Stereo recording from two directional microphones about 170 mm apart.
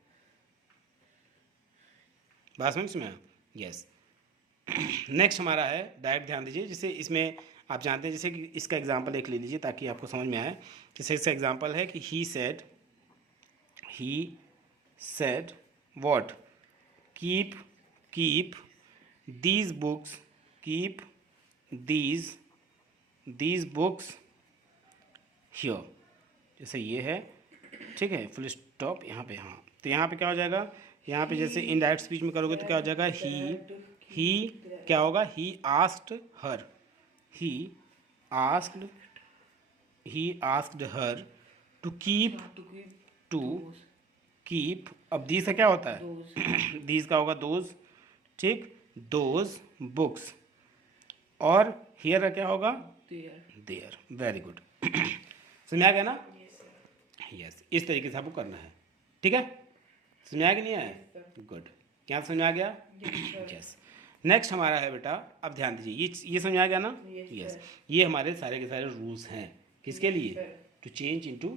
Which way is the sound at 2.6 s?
25° right (ahead or behind).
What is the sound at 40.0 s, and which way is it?
Speech, 10° right (ahead or behind).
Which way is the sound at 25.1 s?
15° right (ahead or behind).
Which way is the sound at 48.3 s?
15° right (ahead or behind).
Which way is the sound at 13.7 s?
15° right (ahead or behind).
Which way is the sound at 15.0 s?
10° right (ahead or behind).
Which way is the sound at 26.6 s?
10° right (ahead or behind).